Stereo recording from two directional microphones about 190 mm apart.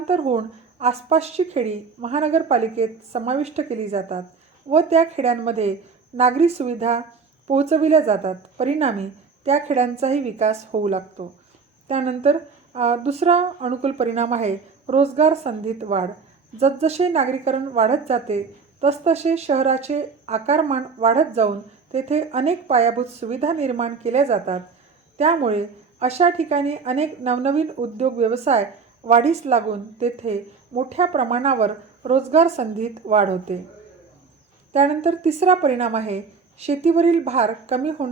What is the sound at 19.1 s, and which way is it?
Speech, 35° right (ahead or behind).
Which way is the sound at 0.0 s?
35° right (ahead or behind).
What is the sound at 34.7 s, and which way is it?
Speech, 35° right (ahead or behind).